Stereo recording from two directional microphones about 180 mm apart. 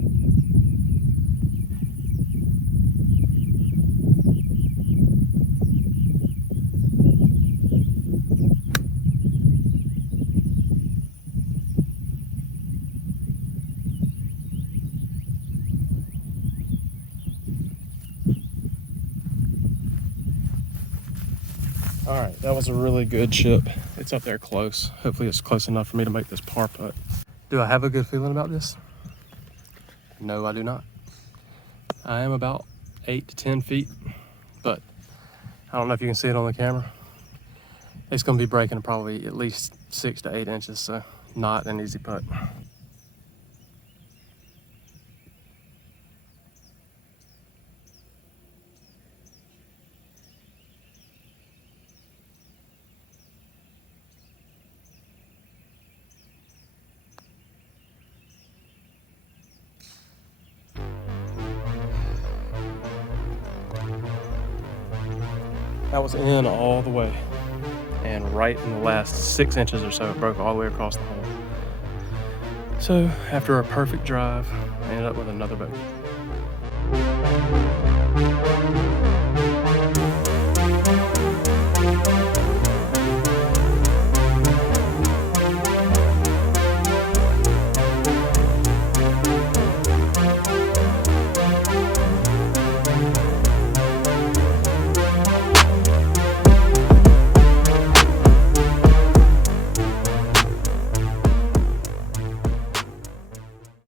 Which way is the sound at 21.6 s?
15° right (ahead or behind).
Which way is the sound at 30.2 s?
20° right (ahead or behind).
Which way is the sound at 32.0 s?
30° right (ahead or behind).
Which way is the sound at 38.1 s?
25° right (ahead or behind).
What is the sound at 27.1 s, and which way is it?
Speech, 15° right (ahead or behind).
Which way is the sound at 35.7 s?
15° right (ahead or behind).